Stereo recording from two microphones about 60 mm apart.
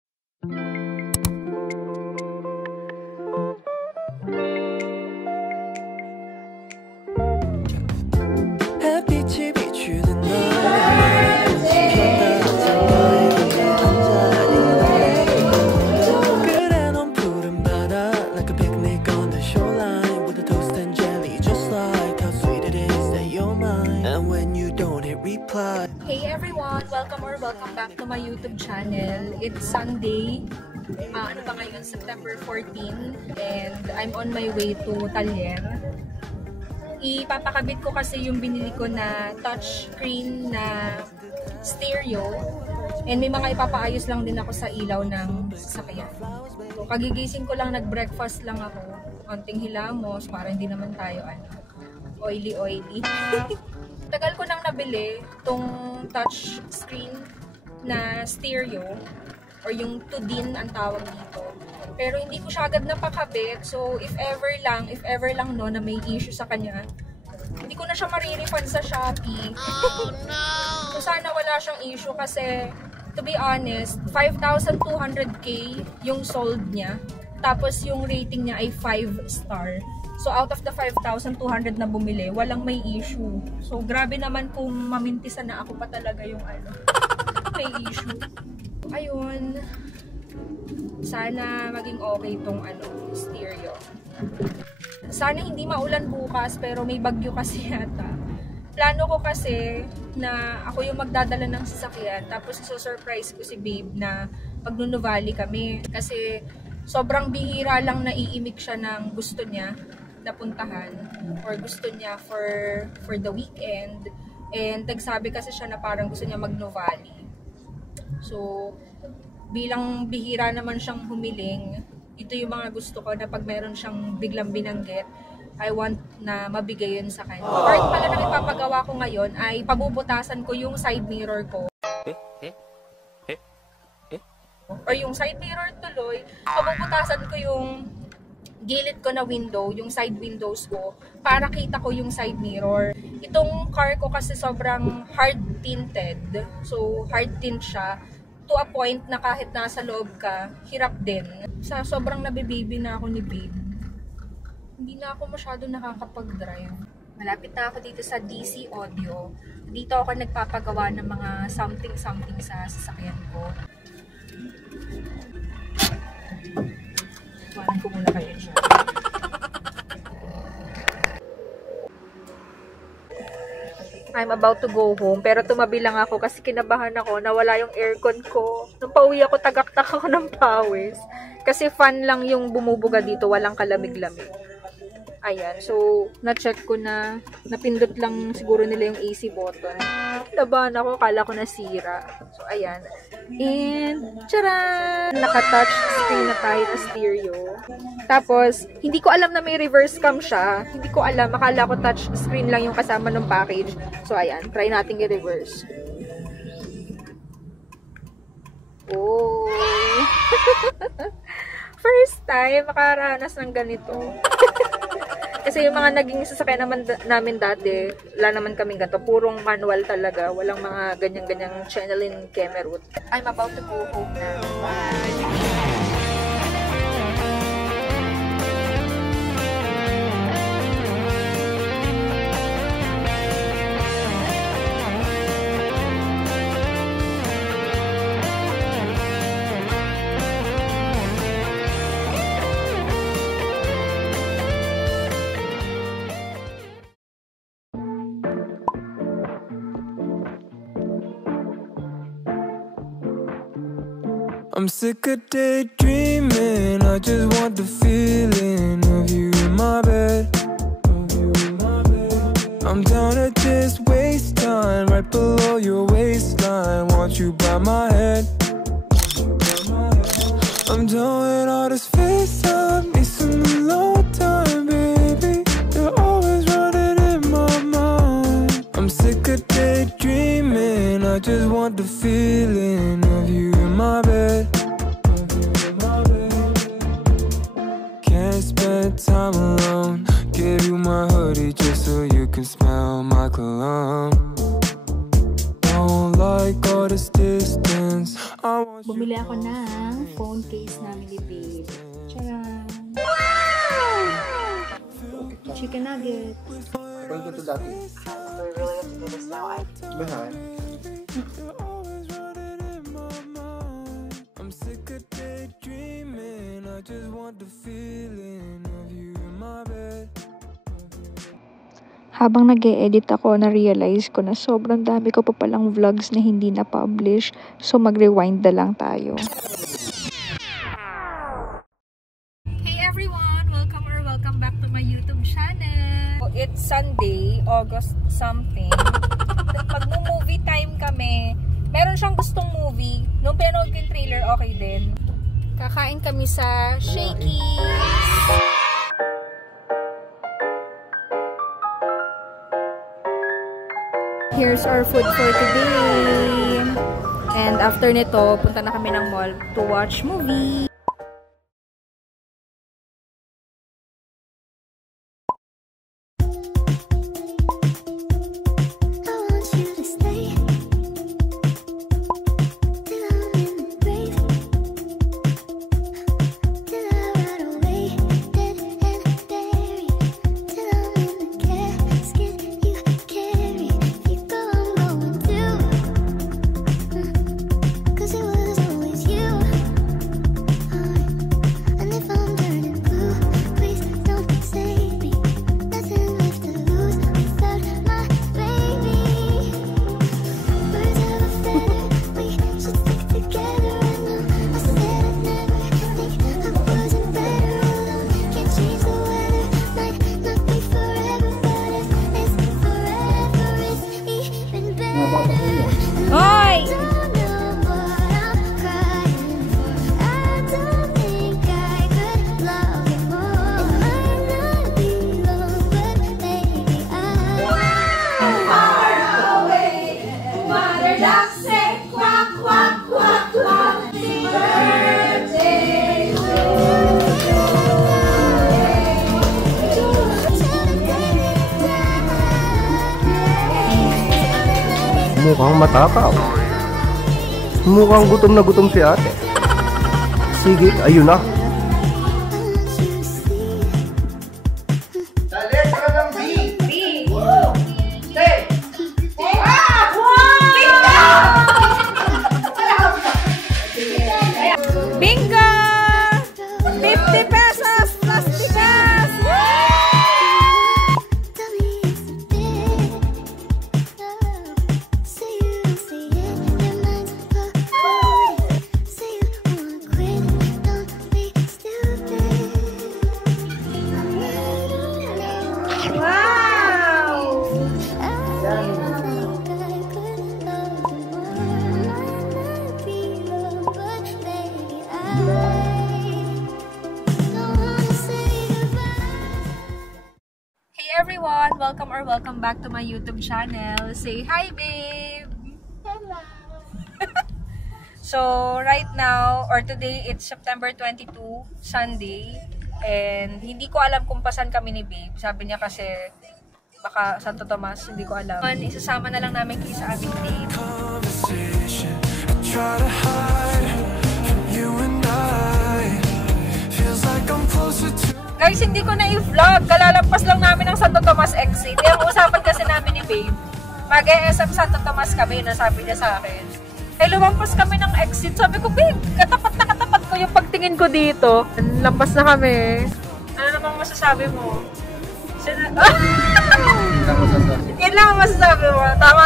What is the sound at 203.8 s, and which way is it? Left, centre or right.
Speech, right.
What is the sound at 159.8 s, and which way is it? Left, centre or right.
A woman's voice, right.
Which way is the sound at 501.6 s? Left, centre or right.
Centre.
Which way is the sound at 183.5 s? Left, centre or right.
Centre.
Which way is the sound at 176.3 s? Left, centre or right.
Right.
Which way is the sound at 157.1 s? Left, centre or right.
Right.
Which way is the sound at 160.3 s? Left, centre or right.
Right.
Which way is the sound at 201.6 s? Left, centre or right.
Centre.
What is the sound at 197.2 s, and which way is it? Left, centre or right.
Speech, right.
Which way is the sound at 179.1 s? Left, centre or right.
Centre.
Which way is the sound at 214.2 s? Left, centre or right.
Centre.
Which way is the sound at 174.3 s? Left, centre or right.
Centre.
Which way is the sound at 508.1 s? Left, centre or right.
Right.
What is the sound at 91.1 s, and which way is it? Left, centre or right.
A woman's voice, right.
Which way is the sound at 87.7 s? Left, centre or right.
Centre.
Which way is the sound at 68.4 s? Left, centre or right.
Centre.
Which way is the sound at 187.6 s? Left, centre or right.
Right.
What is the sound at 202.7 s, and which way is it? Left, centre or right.
Speech, centre.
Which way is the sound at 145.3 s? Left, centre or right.
Centre.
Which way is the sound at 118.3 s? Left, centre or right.
Centre.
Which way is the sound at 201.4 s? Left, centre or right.
Centre.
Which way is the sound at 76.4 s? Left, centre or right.
Centre.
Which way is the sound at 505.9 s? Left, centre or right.
Right.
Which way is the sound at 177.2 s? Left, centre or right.
Left.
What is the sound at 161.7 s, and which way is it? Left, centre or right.
A woman's voice, right.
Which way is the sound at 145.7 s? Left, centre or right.
Right.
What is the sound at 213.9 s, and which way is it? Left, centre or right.
Speech, right.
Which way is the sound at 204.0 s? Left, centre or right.
Centre.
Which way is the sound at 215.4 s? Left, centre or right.
Centre.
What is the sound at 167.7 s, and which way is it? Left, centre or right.
Speech, right.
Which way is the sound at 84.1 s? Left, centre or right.
Right.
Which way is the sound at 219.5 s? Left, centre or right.
Centre.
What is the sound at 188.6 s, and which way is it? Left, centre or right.
Speech, right.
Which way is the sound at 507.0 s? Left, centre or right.
Right.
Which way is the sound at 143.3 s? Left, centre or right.
Right.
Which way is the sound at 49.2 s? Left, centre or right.
Right.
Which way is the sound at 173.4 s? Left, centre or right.
Right.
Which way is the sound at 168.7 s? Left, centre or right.
Centre.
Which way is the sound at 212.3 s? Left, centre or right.
Centre.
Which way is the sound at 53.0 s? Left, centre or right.
Centre.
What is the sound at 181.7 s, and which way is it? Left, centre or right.
Speech, centre.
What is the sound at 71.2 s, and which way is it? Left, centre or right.
A woman's voice, right.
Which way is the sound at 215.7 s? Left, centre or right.
Centre.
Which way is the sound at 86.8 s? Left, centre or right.
Centre.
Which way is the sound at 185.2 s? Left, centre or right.
Centre.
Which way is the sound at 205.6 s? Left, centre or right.
Right.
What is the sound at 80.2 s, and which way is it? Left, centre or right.
A woman's voice, right.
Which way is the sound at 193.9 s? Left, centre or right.
Right.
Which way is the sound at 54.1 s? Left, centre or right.
Right.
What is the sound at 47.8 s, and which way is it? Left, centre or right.
Speech, right.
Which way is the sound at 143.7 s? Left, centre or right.
Right.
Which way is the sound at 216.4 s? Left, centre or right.
Centre.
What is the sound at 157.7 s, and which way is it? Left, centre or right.
A woman's voice, right.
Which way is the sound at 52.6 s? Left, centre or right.
Right.